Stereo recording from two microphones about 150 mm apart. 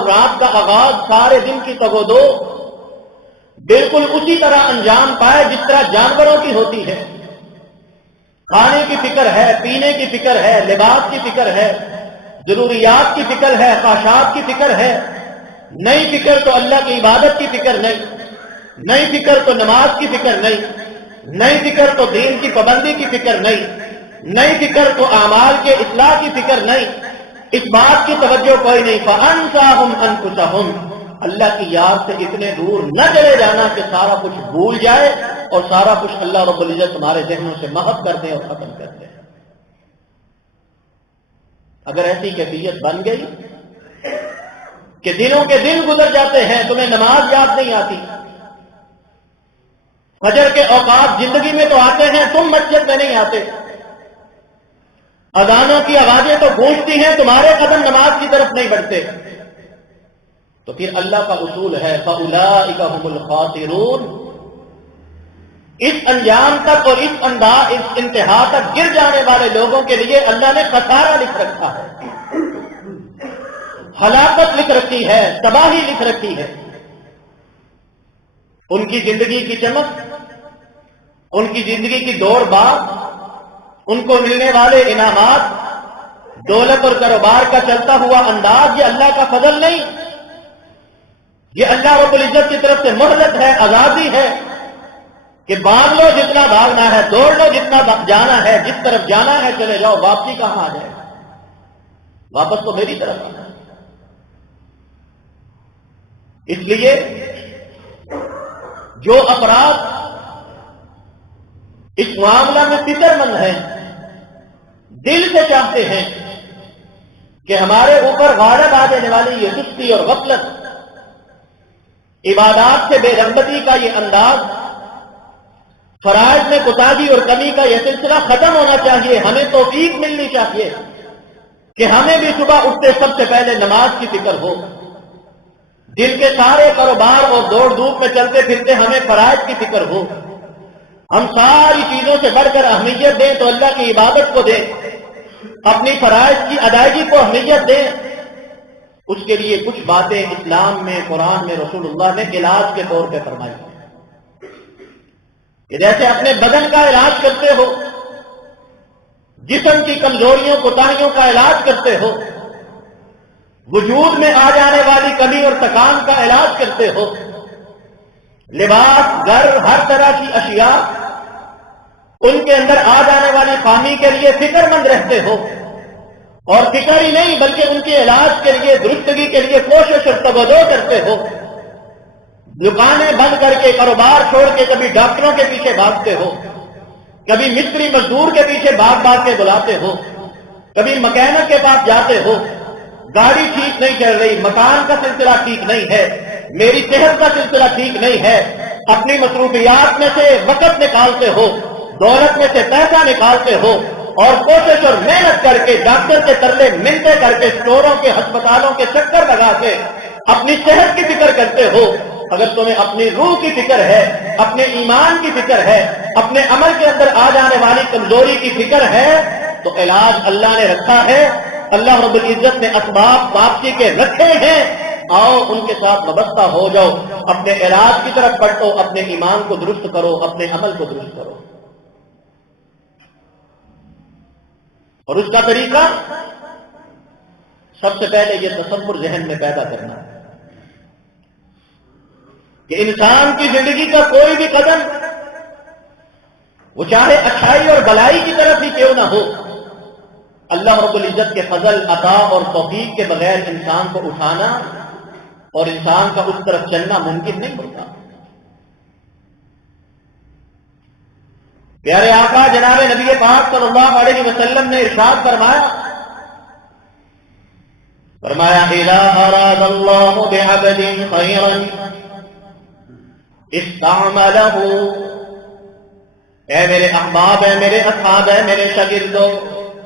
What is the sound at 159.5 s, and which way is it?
Speech, 60° right (ahead or behind).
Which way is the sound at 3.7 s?
60° right (ahead or behind).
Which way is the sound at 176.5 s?
60° right (ahead or behind).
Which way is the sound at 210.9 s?
60° right (ahead or behind).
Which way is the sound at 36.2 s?
60° right (ahead or behind).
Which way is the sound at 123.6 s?
60° right (ahead or behind).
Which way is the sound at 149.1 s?
60° right (ahead or behind).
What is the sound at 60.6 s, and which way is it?
Speech, 60° right (ahead or behind).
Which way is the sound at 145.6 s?
60° right (ahead or behind).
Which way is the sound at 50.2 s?
60° right (ahead or behind).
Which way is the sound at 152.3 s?
60° right (ahead or behind).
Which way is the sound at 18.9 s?
60° right (ahead or behind).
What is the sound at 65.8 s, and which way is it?
Speech, 60° right (ahead or behind).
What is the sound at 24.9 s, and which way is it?
A man's voice, 60° right (ahead or behind).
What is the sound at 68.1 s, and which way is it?
Speech, 60° right (ahead or behind).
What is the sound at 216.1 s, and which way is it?
Speech, 60° right (ahead or behind).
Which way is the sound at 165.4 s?
60° right (ahead or behind).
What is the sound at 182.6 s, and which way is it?
A man's voice, 60° right (ahead or behind).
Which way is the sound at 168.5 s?
60° right (ahead or behind).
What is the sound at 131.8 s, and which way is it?
Speech, 60° right (ahead or behind).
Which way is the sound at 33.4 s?
60° right (ahead or behind).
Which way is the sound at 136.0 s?
60° right (ahead or behind).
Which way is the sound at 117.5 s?
60° right (ahead or behind).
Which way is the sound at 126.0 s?
60° right (ahead or behind).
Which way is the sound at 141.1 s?
60° right (ahead or behind).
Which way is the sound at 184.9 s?
60° right (ahead or behind).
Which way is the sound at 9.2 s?
60° right (ahead or behind).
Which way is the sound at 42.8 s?
60° right (ahead or behind).